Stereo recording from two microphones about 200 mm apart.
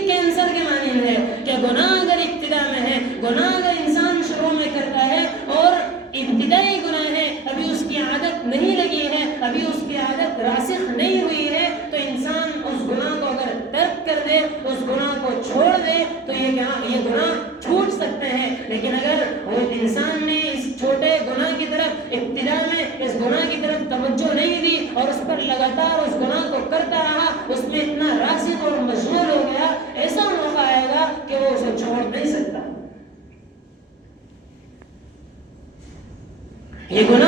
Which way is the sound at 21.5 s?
15° left (ahead or behind).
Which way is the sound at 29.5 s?
15° left (ahead or behind).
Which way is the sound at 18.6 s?
15° left (ahead or behind).